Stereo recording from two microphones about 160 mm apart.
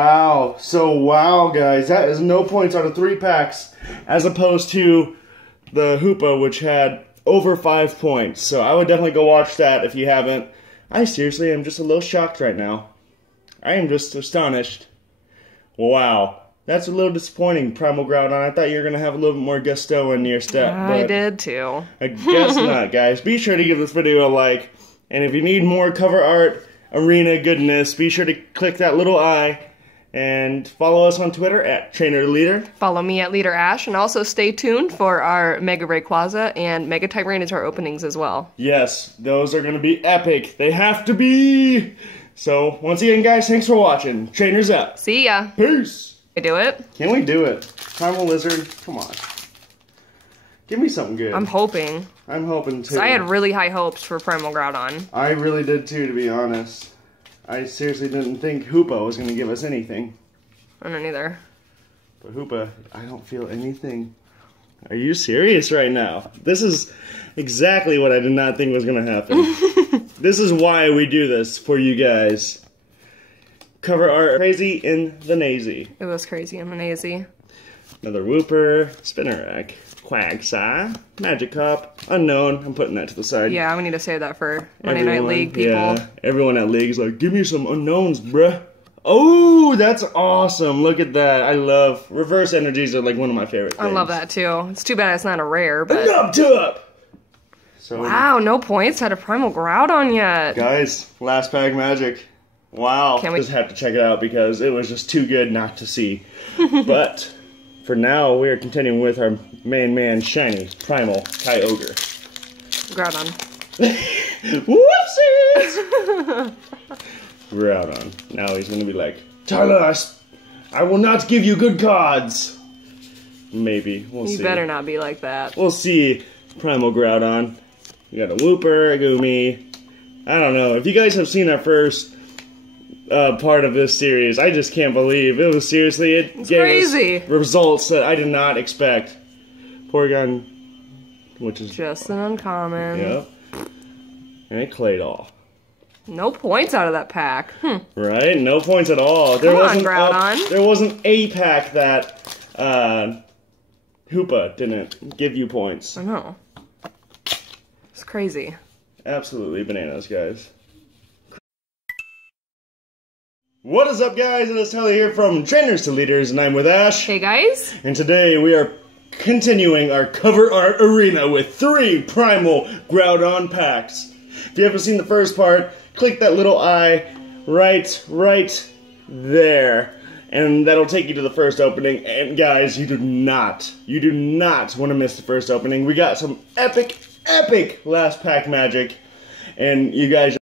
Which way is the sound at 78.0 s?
55° left (ahead or behind).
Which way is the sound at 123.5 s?
45° left (ahead or behind).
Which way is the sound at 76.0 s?
10° right (ahead or behind).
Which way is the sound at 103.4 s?
40° left (ahead or behind).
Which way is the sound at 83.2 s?
30° left (ahead or behind).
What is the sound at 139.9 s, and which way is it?
Speech, 35° left (ahead or behind).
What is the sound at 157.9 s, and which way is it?
Speech, 15° right (ahead or behind).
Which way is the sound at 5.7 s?
45° left (ahead or behind).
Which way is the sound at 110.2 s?
40° left (ahead or behind).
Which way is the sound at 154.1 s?
50° left (ahead or behind).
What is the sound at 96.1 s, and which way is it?
Speech, 50° left (ahead or behind).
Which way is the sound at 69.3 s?
10° right (ahead or behind).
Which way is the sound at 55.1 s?
25° left (ahead or behind).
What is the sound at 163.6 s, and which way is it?
A man's voice, 45° left (ahead or behind).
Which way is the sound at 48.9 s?
20° left (ahead or behind).